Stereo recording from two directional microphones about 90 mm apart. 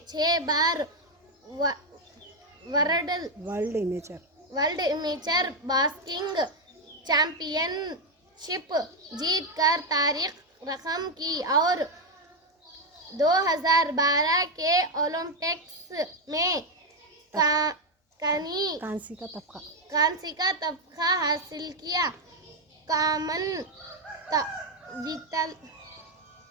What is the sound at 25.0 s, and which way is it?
A woman's voice, 40° right (ahead or behind).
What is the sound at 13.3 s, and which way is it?
Child singing, 45° right (ahead or behind).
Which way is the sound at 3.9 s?
35° right (ahead or behind).